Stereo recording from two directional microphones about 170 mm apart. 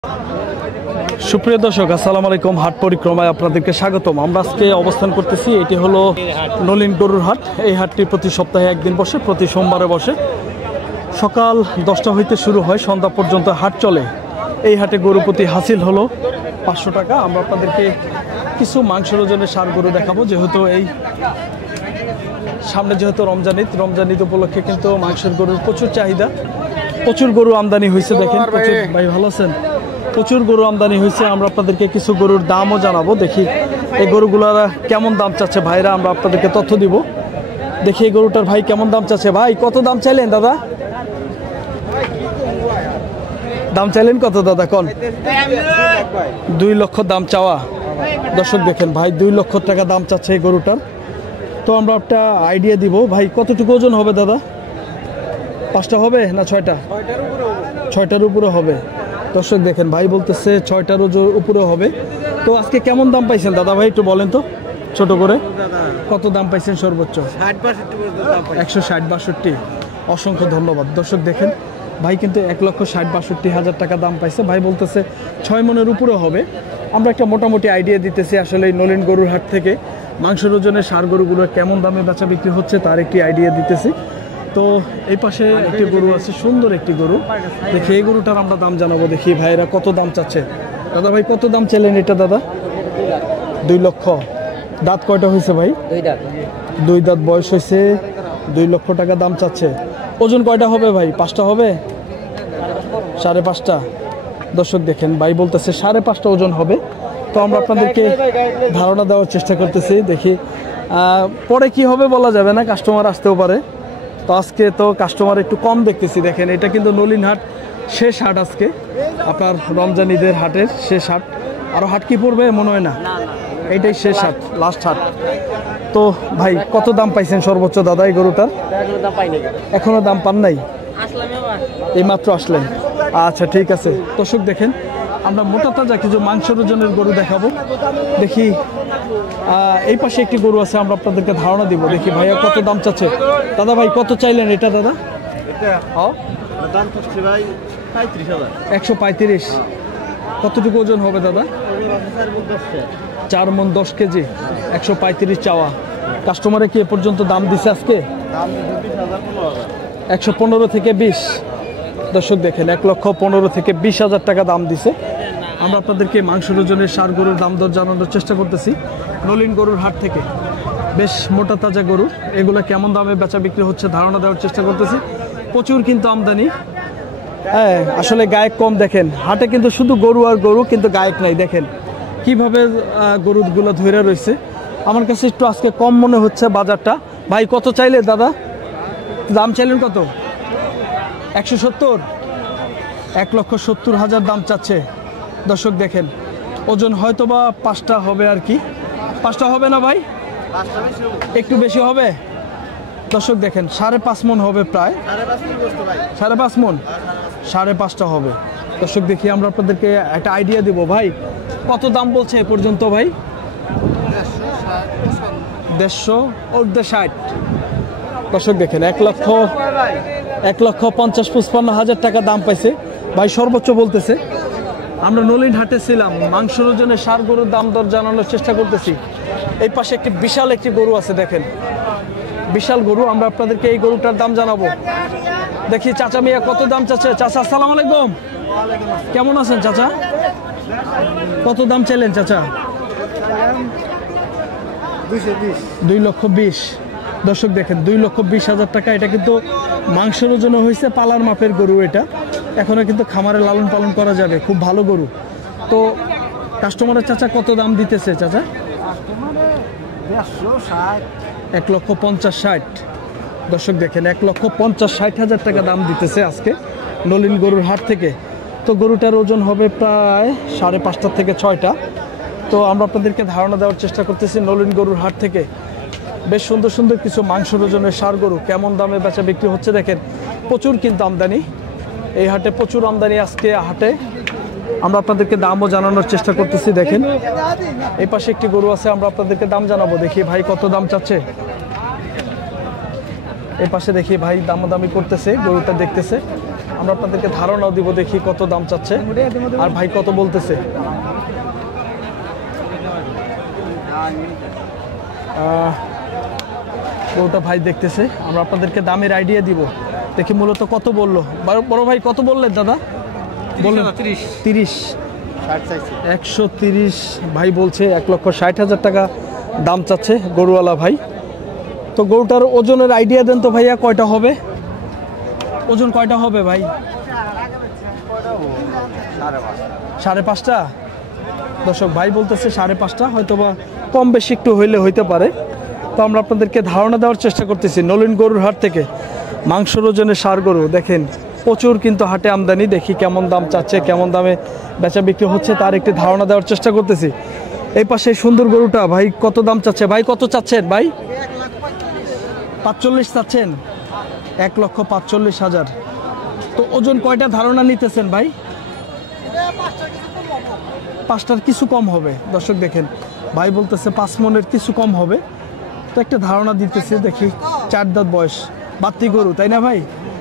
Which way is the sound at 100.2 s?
35° left (ahead or behind).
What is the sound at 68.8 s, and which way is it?
Speech, 90° left.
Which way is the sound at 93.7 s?
20° left (ahead or behind).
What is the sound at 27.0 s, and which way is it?
A man's voice, 25° left (ahead or behind).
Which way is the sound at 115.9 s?
30° left (ahead or behind).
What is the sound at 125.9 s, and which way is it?
A man's voice, 20° left (ahead or behind).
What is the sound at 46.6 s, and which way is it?
Speech, 10° right (ahead or behind).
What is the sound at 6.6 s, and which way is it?
A man's voice, 20° left (ahead or behind).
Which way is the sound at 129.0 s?
10° left (ahead or behind).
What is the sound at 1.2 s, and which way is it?
A man's voice, centre (ahead or behind).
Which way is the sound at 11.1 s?
20° left (ahead or behind).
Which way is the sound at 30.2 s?
50° left (ahead or behind).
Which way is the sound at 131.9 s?
30° left (ahead or behind).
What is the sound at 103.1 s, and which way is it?
Speech, 30° left (ahead or behind).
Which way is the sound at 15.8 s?
10° right (ahead or behind).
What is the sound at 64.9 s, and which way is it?
Speech, 30° left (ahead or behind).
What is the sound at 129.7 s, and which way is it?
A man's voice, 20° left (ahead or behind).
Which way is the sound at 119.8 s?
50° left (ahead or behind).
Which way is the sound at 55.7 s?
50° left (ahead or behind).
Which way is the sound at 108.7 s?
35° left (ahead or behind).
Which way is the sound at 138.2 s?
50° left (ahead or behind).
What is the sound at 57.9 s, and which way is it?
Speech, 50° left (ahead or behind).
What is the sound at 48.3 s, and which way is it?
A man's voice, 25° left (ahead or behind).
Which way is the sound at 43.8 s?
15° left (ahead or behind).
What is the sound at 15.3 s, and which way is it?
Speech, 5° left (ahead or behind).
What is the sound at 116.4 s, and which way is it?
A man's voice, 85° left.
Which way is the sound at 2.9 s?
Centre (ahead or behind).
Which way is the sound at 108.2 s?
45° right (ahead or behind).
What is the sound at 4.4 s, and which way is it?
Speech, 25° left (ahead or behind).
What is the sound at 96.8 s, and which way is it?
Speech, 35° left (ahead or behind).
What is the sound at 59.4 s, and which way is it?
Speech, 35° left (ahead or behind).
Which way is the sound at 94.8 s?
35° left (ahead or behind).